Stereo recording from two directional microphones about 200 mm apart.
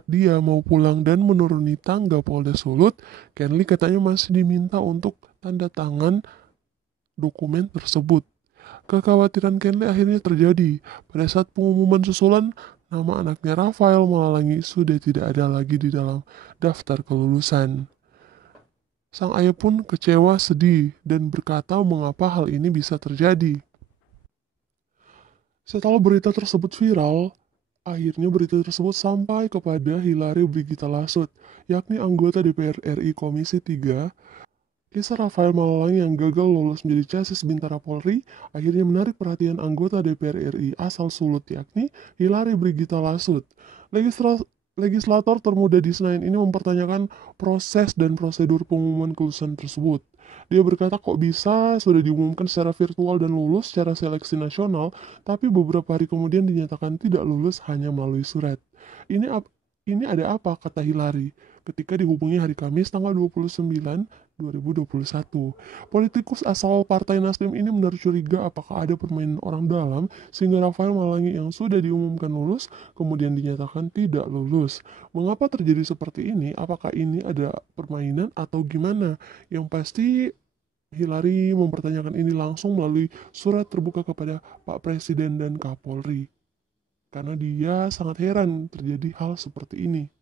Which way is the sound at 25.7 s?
45° right (ahead or behind).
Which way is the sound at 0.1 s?
50° right (ahead or behind).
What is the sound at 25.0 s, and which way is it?
Sigh, 40° right (ahead or behind).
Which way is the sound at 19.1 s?
50° right (ahead or behind).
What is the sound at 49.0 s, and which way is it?
Speech, 30° right (ahead or behind).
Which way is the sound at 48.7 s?
10° right (ahead or behind).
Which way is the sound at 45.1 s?
40° right (ahead or behind).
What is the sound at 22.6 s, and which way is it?
Speech, 40° right (ahead or behind).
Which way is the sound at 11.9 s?
50° right (ahead or behind).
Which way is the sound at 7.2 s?
45° right (ahead or behind).